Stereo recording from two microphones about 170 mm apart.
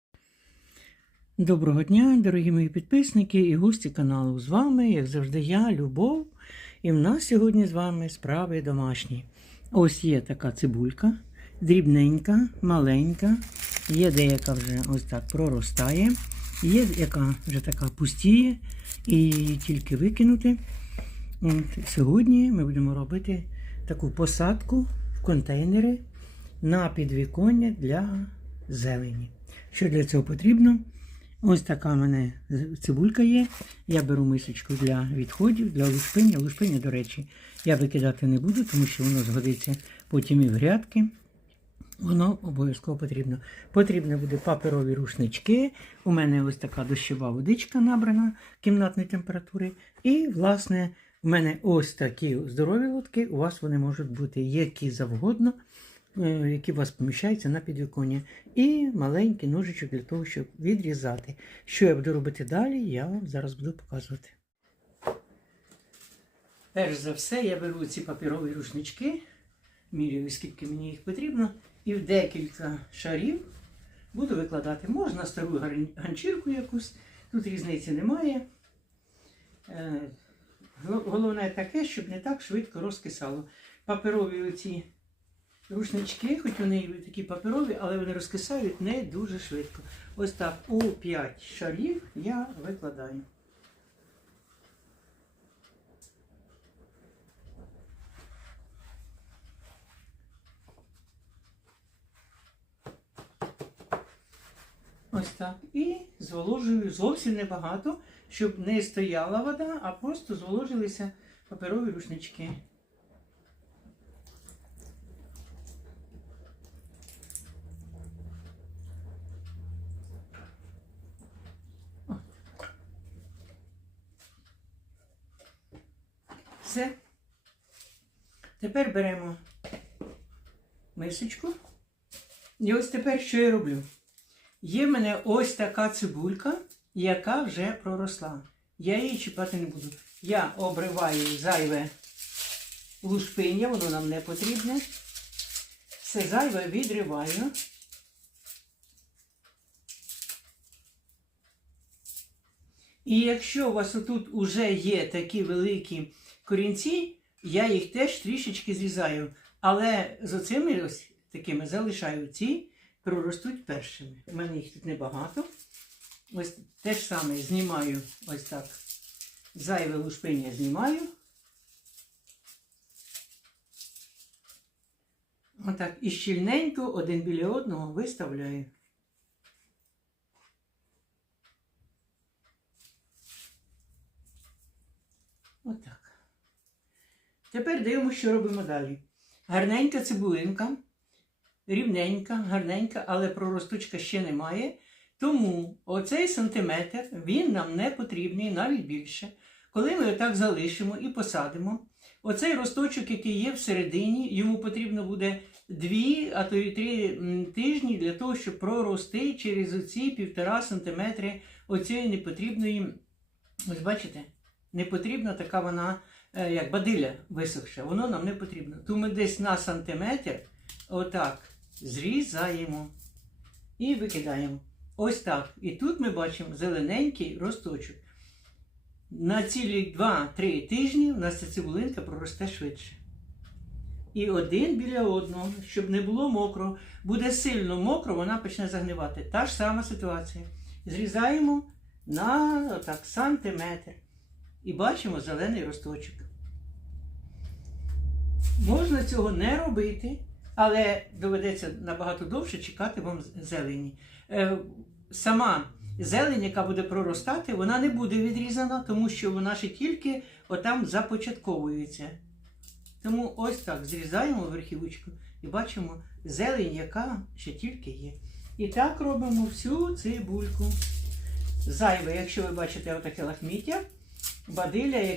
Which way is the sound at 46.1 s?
5° right (ahead or behind).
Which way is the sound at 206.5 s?
5° left (ahead or behind).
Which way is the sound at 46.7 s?
5° left (ahead or behind).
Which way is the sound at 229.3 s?
5° left (ahead or behind).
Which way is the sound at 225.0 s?
5° left (ahead or behind).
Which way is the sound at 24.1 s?
15° left (ahead or behind).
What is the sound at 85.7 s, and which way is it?
Speech, centre (ahead or behind).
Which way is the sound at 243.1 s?
10° right (ahead or behind).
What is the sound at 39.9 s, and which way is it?
Speech, centre (ahead or behind).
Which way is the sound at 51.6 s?
15° left (ahead or behind).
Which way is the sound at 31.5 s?
Centre (ahead or behind).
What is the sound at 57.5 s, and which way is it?
Speech, 10° left (ahead or behind).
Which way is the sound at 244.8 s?
5° left (ahead or behind).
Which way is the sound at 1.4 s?
5° right (ahead or behind).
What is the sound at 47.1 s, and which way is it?
Speech, 5° right (ahead or behind).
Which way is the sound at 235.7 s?
Centre (ahead or behind).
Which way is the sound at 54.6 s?
20° left (ahead or behind).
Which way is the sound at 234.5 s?
Centre (ahead or behind).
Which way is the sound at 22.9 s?
5° left (ahead or behind).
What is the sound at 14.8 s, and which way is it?
Speech, 10° left (ahead or behind).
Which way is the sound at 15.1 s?
Centre (ahead or behind).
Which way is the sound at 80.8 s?
Centre (ahead or behind).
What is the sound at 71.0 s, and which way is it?
Speech, 5° left (ahead or behind).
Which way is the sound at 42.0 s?
5° right (ahead or behind).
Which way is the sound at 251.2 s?
5° right (ahead or behind).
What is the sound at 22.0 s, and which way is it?
Speech, 10° left (ahead or behind).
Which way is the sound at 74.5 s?
Centre (ahead or behind).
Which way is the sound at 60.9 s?
5° left (ahead or behind).